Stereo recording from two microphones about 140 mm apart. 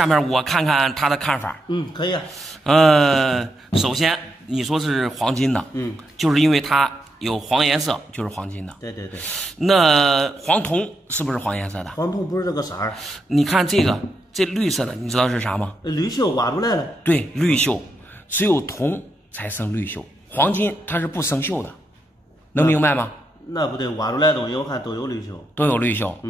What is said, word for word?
下面我看看他的看法。嗯，可以啊。呃，首先你说是黄金的，嗯，就是因为它有黄颜色，就是黄金的。对对对。那黄铜是不是黄颜色的？黄铜不是这个色儿。你看这个，这绿色的，你知道是啥吗？绿锈挖出来了。对，绿锈，只有铜才生绿锈，黄金它是不生锈的，能明白吗？那不对，挖出来的东西我看都有绿锈，都有绿锈。嗯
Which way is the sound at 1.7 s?
35° left (ahead or behind).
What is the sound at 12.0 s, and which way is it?
A man's voice, 25° left (ahead or behind).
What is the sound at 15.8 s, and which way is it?
A man's voice, 25° left (ahead or behind).